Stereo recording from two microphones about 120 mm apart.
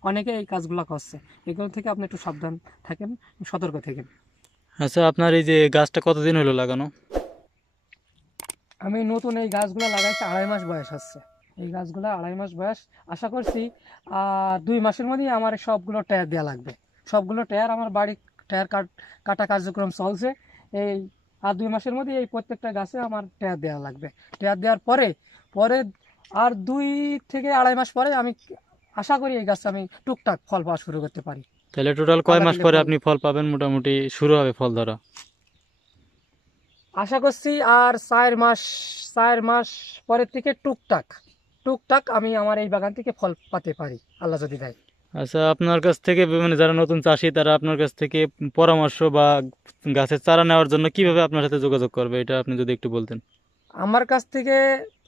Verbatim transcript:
অনেকে এই কাজগুলো করছে, এগুলো থেকে আপনি একটু সাবধান থাকেন, সতর্ক থাকেন। আচ্ছা, আপনার এই যে গাছটা কতদিন হলো লাগানো? আমি নতুন এই গাছগুলো লাগাইছি, আড়াই মাস বয়স হচ্ছে। এই গাছগুলো আড়াই মাস বয়স, আশা করছি আর দুই মাসের মধ্যেই আমার সবগুলো টায়ার দেওয়া লাগবে। সবগুলো টায়ার আমার বাড়ি টায়ার কাট কাটা কার্যক্রম চলছে, এই আর দুই মাসের মধ্যে এই প্রত্যেকটা গাছে আমার টায়ার দেওয়া লাগবে। টায়ার দেওয়ার পরে পরে আর দুই থেকে আড়াই মাস পরে আমি আশা করি এই গাছে আমি টুকটাক ফল পাওয়া শুরু করতে পারি। তাহলে টোটাল কয় মাস পরে আপনি ফল পাবেন মোটামুটি শুরু হবে ফল ধরা? আশা করছি আর চার মাস চার মাস পরের থেকে টুকটাক টুকটাক আমি আমার এই বাগান থেকে ফল পাতে পারি, আল্লাহ যদি দেয়। আচ্ছা, আপনার কাছ থেকে মানে যারা নতুন চাষি তারা আপনার কাছ থেকে পরামর্শ বা গাছের চারা নেওয়ার জন্য কিভাবে আপনার সাথে যোগাযোগ করবে, এটা আপনি যদি একটু বলতেন। আমার কাছ থেকে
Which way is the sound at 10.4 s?
30° left (ahead or behind).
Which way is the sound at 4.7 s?
Centre (ahead or behind).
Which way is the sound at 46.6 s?
15° left (ahead or behind).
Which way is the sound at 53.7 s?
30° left (ahead or behind).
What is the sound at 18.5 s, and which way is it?
Speech, 30° left (ahead or behind).